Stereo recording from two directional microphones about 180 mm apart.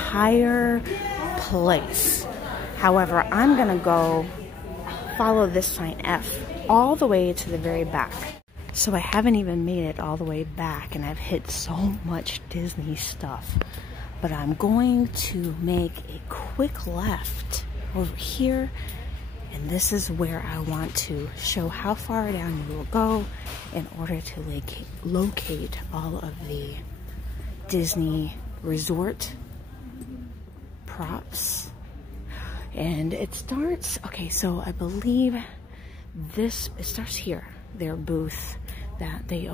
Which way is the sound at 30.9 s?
15° left (ahead or behind).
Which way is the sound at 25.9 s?
35° left (ahead or behind).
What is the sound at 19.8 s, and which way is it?
Speech, 15° left (ahead or behind).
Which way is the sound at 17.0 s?
30° left (ahead or behind).